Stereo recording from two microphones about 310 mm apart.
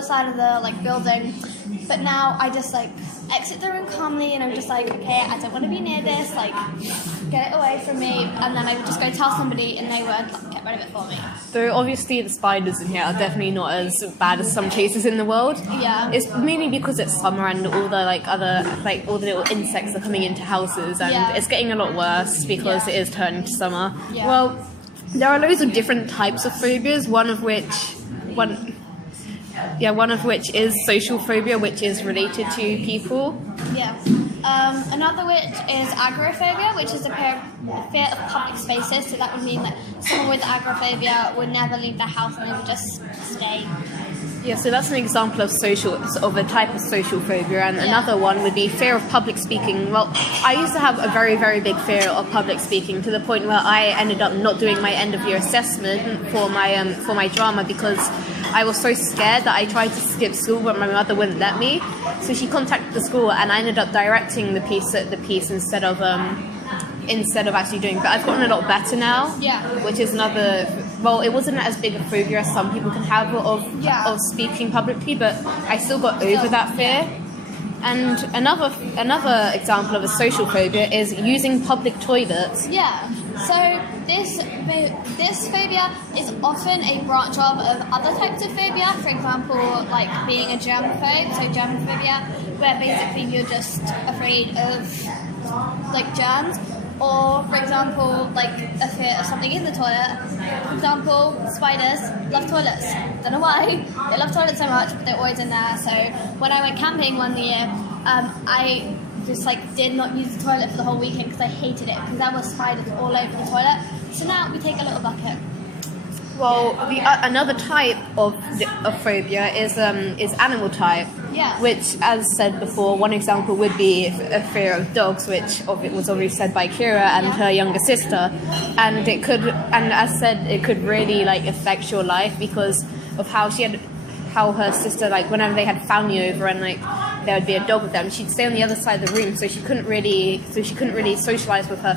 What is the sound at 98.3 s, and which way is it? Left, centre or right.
A woman's voice, centre.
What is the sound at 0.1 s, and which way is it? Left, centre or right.
A woman's voice, centre.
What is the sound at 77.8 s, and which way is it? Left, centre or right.
A woman's voice, centre.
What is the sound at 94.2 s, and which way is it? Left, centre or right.
A woman's voice, centre.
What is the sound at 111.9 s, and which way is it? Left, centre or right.
A woman's voice, centre.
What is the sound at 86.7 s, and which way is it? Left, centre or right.
A woman's voice, centre.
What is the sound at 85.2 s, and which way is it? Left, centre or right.
A woman's voice, centre.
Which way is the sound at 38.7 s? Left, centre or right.
Centre.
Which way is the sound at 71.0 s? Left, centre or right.
Centre.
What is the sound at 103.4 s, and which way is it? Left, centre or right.
A woman's voice, centre.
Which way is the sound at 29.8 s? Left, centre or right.
Centre.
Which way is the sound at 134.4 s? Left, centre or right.
Centre.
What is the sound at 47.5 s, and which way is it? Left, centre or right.
A woman's voice, centre.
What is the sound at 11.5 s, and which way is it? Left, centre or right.
A woman's voice, centre.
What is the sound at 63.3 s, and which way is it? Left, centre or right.
A woman's voice, centre.